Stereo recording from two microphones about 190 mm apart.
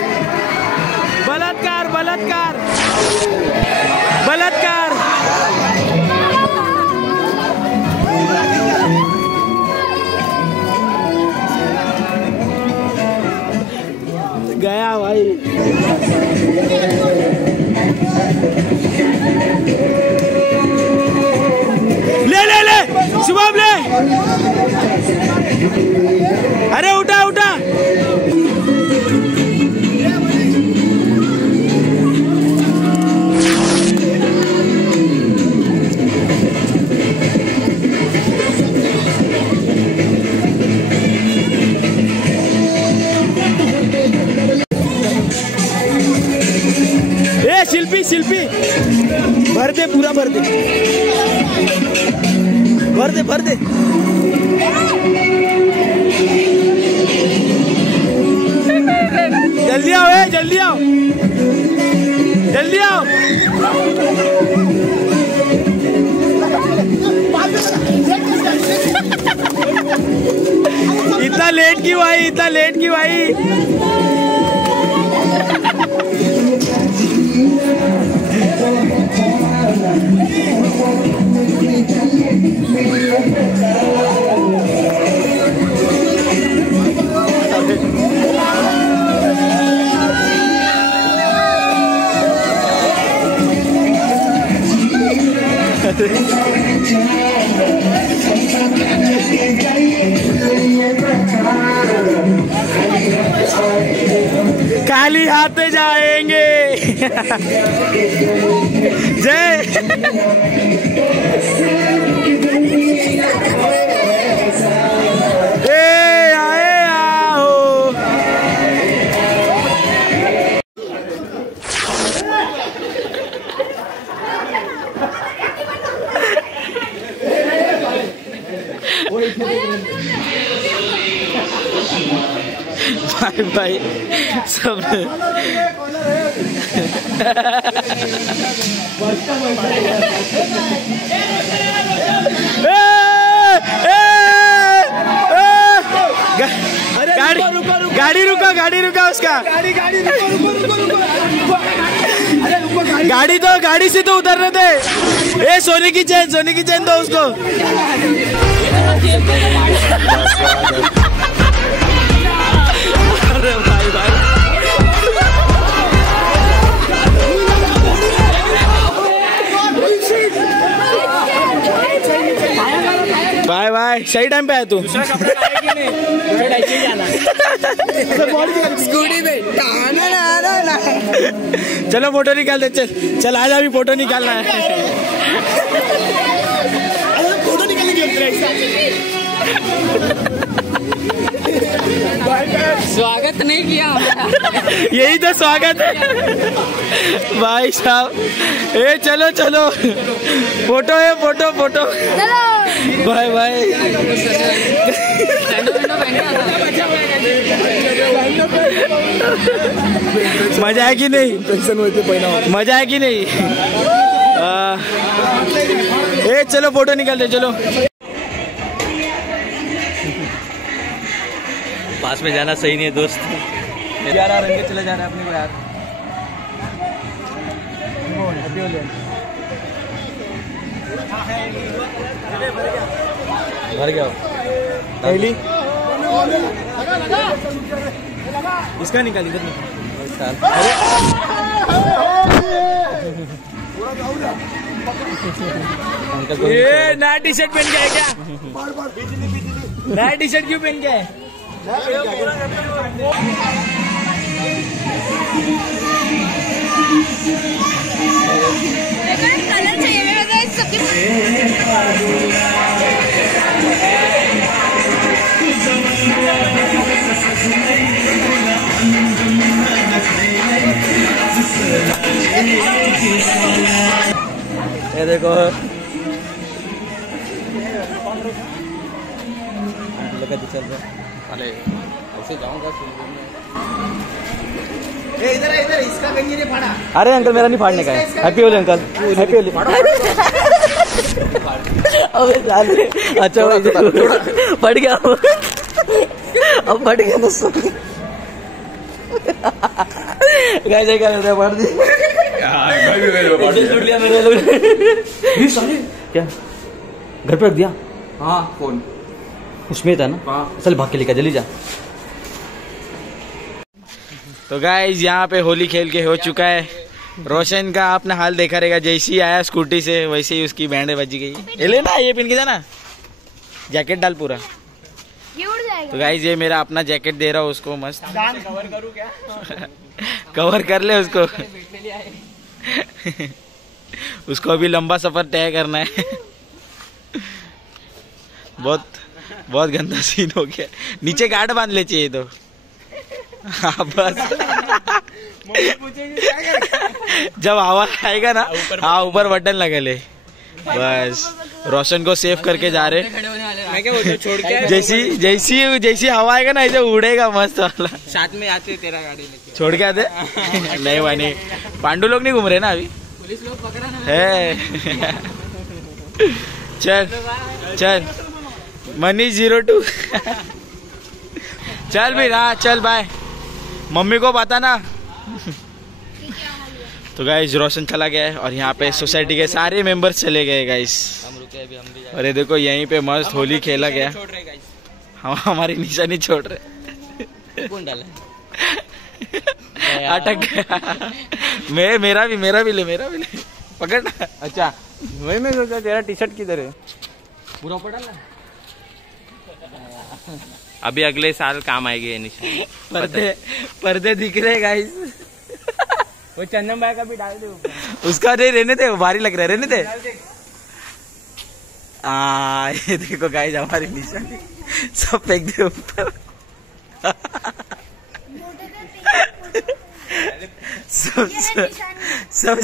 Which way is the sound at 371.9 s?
Centre (ahead or behind).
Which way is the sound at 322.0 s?
35° left (ahead or behind).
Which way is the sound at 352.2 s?
Centre (ahead or behind).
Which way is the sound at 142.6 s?
20° left (ahead or behind).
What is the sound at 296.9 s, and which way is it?
A man's voice, 15° right (ahead or behind).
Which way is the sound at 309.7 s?
Centre (ahead or behind).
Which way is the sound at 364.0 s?
10° left (ahead or behind).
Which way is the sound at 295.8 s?
25° right (ahead or behind).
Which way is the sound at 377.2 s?
Centre (ahead or behind).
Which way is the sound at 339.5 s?
5° left (ahead or behind).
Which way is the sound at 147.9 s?
10° left (ahead or behind).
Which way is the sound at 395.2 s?
20° right (ahead or behind).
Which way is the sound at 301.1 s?
15° right (ahead or behind).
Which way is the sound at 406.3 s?
60° right (ahead or behind).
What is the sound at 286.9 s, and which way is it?
A man's voice, 15° right (ahead or behind).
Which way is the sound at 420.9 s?
20° left (ahead or behind).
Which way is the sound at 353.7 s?
55° left (ahead or behind).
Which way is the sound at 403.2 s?
25° left (ahead or behind).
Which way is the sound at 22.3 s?
Centre (ahead or behind).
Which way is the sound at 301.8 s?
55° right (ahead or behind).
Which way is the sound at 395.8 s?
5° right (ahead or behind).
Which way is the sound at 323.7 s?
20° left (ahead or behind).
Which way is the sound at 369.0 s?
5° right (ahead or behind).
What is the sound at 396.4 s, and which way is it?
Speech, 5° left (ahead or behind).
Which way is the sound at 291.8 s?
25° left (ahead or behind).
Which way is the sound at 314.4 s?
Centre (ahead or behind).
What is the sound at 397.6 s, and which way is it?
Speech, 35° right (ahead or behind).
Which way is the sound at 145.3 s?
10° left (ahead or behind).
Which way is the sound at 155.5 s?
5° right (ahead or behind).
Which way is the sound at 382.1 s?
5° left (ahead or behind).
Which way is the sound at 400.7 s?
Centre (ahead or behind).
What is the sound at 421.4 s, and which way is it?
Speech, 25° left (ahead or behind).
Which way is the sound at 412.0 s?
10° left (ahead or behind).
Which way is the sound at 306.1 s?
10° left (ahead or behind).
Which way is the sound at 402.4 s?
40° left (ahead or behind).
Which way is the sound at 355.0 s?
5° left (ahead or behind).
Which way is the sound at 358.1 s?
60° left (ahead or behind).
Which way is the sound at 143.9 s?
Centre (ahead or behind).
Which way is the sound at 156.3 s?
15° left (ahead or behind).